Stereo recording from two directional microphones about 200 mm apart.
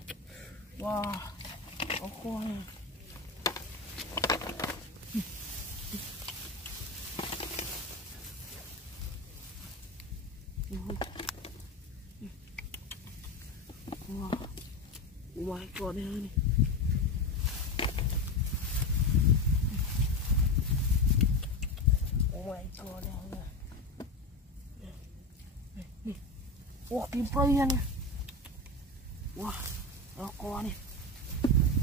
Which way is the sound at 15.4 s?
Centre (ahead or behind).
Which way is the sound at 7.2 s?
25° left (ahead or behind).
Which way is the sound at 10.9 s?
25° left (ahead or behind).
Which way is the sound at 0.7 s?
10° left (ahead or behind).